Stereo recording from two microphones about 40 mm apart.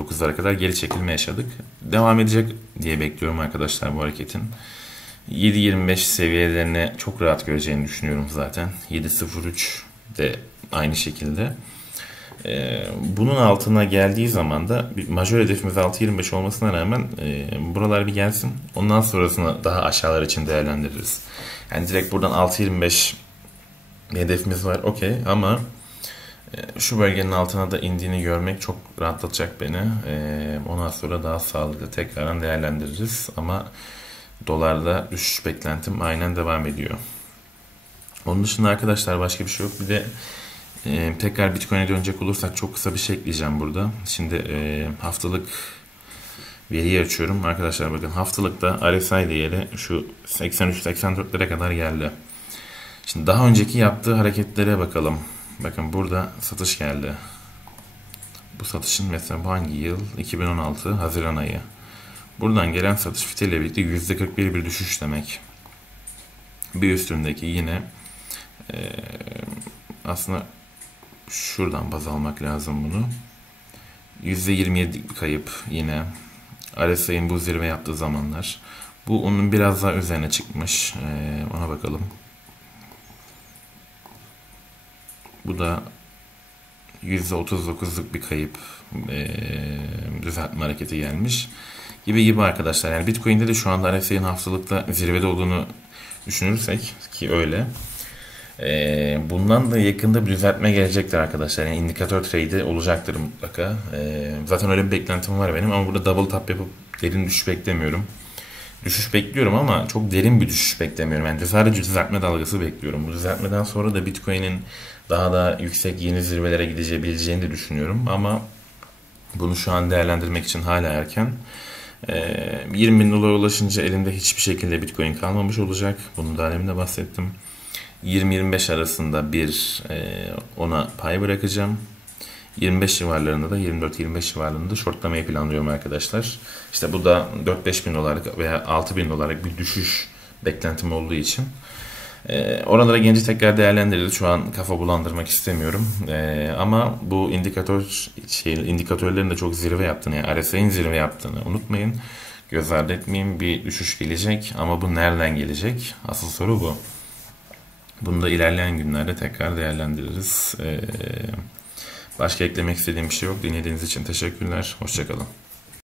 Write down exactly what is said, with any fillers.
dokuzlara kadar geri çekilme yaşadık. Devam edecek diye bekliyorum arkadaşlar bu hareketin. yedi yirmi beş seviyelerini çok rahat göreceğini düşünüyorum zaten. yedi sıfır üç de aynı şekilde. Ee, bunun altına geldiği zaman da bir majör hedefimiz altı yirmi beş olmasına rağmen e, buralar bir gelsin. Ondan sonrasını daha aşağılar için değerlendiririz. Yani direkt buradan altı yirmi beş hedefimiz var, okey, ama e, şu bölgenin altına da indiğini görmek çok rahatlatacak beni. E, ondan sonra daha sağlıklı tekrardan değerlendiririz. Ama dolarda düşüş beklentim aynen devam ediyor. Onun dışında arkadaşlar başka bir şey yok. Bir de e, tekrar Bitcoin'e dönecek olursak çok kısa bir şey ekleyeceğim burada. Şimdi e, haftalık veriyi açıyorum. Arkadaşlar bakın, haftalıkta R S I değeri şu seksen üç seksen dörtlere kadar geldi. Şimdi daha önceki yaptığı hareketlere bakalım. Bakın burada satış geldi. Bu satışın mesela bu hangi yıl? iki bin on altı Haziran ayı. Buradan gelen satış fiteliyle birlikte yüzde kırk bir bir düşüş demek. Bir üstündeki yine e, aslında şuradan baz almak lazım bunu. yüzde yirmi yedi kayıp yine. R S I'nin bu zirve yaptığı zamanlar. Bu onun biraz daha üzerine çıkmış. E, ona bakalım. Bu da yüzde otuz dokuzluk bir kayıp, e, düzeltme hareketi gelmiş. Gibi gibi arkadaşlar. Yani Bitcoin'de de şu anda R S I'nin haftalıkta zirvede olduğunu düşünürsek ki öyle. E, bundan da yakında bir düzeltme gelecektir arkadaşlar. Yani indikatör trade'i olacaktır mutlaka. E, zaten öyle bir beklentim var benim ama burada double tap yapıp derin düşüş beklemiyorum. Düşüş bekliyorum ama çok derin bir düşüş beklemiyorum. Yani sadece düzeltme dalgası bekliyorum. Bu düzeltmeden sonra da Bitcoin'in daha da yüksek yeni zirvelere gidebileceğini de düşünüyorum. Ama bunu şu an değerlendirmek için hala erken. yirmi bin dolara ulaşınca elimde hiçbir şekilde Bitcoin kalmamış olacak. Bunu da demin de bahsettim. yirmi yirmi beş arasında bir ona pay bırakacağım. yirmi beş civarlarında da yirmi dört yirmi beş civarlarında shortlamayı planlıyorum arkadaşlar. İşte bu da dört beş bin dolarlık veya altı bin dolarlık bir düşüş beklentim olduğu için. E, oralara gelince tekrar değerlendiririz. Şu an kafa bulandırmak istemiyorum. E, ama bu indikatör şey, indikatörlerin de çok zirve yaptığını, yani R S I'nin zirve yaptığını unutmayın. Göz ardı etmeyin. Bir düşüş gelecek ama bu nereden gelecek? Asıl soru bu. Bunu da ilerleyen günlerde tekrar değerlendiririz. E, başka eklemek istediğim bir şey yok. Dinlediğiniz için teşekkürler. Hoşça kalın.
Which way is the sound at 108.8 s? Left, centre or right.
Centre.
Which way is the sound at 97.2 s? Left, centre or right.
Centre.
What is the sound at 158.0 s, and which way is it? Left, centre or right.
Speech, centre.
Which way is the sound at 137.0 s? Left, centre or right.
Centre.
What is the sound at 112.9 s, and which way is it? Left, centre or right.
Speech, centre.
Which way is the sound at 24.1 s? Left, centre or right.
Centre.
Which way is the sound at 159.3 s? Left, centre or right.
Centre.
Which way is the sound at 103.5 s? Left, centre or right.
Centre.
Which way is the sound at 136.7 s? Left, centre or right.
Right.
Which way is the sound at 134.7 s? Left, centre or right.
Right.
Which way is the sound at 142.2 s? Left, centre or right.
Left.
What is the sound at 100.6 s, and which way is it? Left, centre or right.
Speech, centre.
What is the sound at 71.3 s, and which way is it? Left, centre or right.
Speech, centre.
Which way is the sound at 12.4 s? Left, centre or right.
Centre.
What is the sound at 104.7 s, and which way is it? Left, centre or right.
Speech, centre.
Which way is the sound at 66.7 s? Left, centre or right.
Centre.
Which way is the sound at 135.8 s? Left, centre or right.
Right.